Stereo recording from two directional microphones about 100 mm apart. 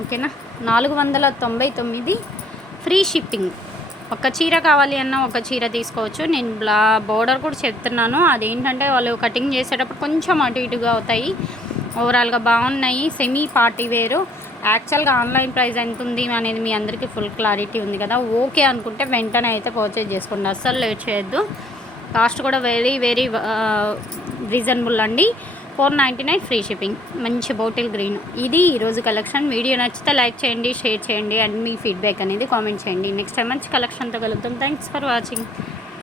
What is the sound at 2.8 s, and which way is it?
Speech, 5° left (ahead or behind).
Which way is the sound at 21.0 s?
15° right (ahead or behind).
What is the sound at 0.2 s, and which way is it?
A woman's voice, 15° left (ahead or behind).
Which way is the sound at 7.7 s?
20° right (ahead or behind).